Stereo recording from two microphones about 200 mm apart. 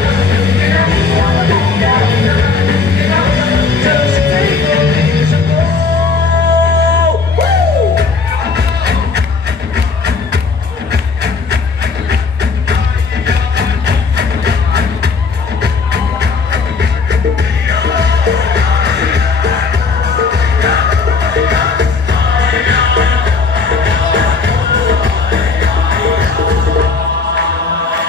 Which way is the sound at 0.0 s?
55° right (ahead or behind).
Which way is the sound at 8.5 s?
55° right (ahead or behind).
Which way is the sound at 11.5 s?
55° right (ahead or behind).